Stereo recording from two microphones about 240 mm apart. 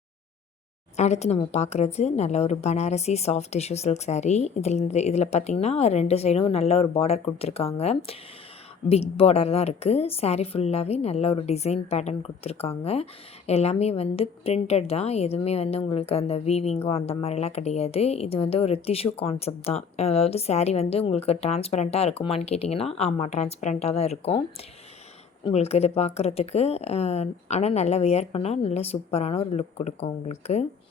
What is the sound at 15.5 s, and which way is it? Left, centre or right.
Speech, left.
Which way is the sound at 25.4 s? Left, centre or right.
Left.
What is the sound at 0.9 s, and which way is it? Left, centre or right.
Speech, left.